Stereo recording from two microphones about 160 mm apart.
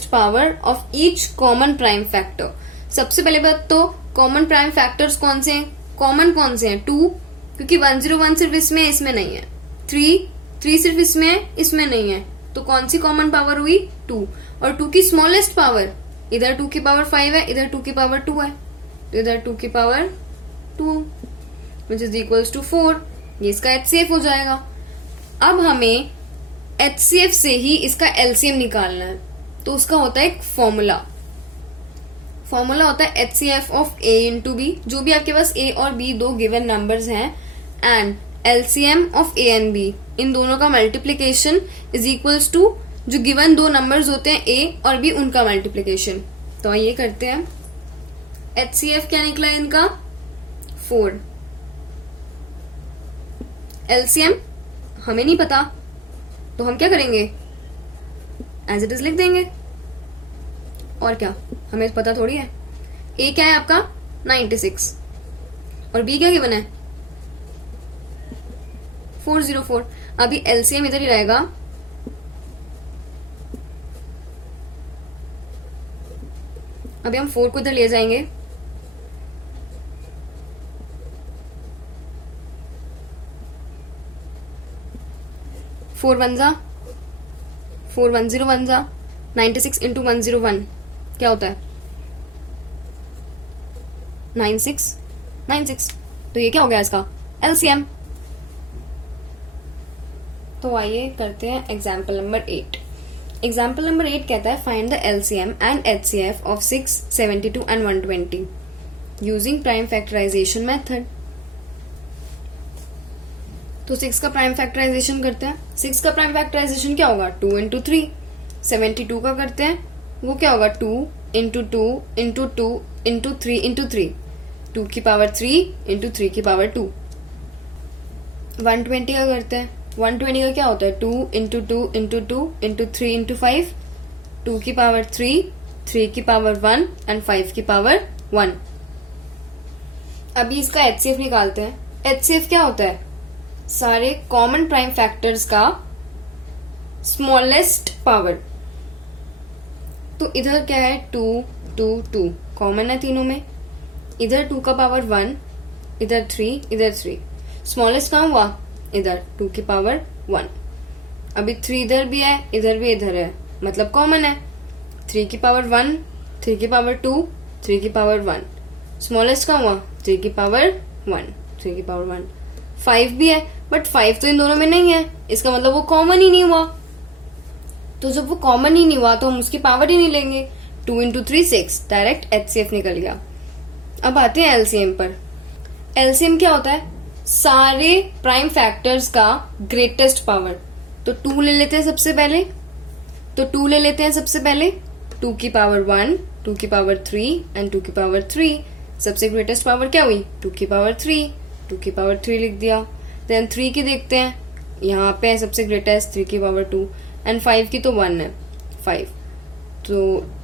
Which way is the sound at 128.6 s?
50° right (ahead or behind).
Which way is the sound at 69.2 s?
70° right (ahead or behind).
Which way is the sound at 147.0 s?
40° right (ahead or behind).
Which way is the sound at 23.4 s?
65° right (ahead or behind).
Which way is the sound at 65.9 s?
70° right (ahead or behind).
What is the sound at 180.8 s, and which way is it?
A woman's voice, 50° right (ahead or behind).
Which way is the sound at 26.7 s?
70° right (ahead or behind).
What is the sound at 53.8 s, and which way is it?
A woman's voice, 70° right (ahead or behind).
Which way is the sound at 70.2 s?
70° right (ahead or behind).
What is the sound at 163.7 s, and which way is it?
A woman's voice, 50° right (ahead or behind).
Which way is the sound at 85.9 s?
65° right (ahead or behind).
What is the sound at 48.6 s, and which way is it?
A woman's voice, 70° right (ahead or behind).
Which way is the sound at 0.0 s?
45° right (ahead or behind).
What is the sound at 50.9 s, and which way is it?
A woman's voice, 80° right.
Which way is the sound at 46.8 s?
65° right (ahead or behind).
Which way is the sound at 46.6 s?
70° right (ahead or behind).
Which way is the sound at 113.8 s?
60° right (ahead or behind).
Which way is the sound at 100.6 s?
35° right (ahead or behind).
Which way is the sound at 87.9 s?
70° right (ahead or behind).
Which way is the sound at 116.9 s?
50° right (ahead or behind).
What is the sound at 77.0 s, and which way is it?
A woman's voice, 70° right (ahead or behind).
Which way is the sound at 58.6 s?
70° right (ahead or behind).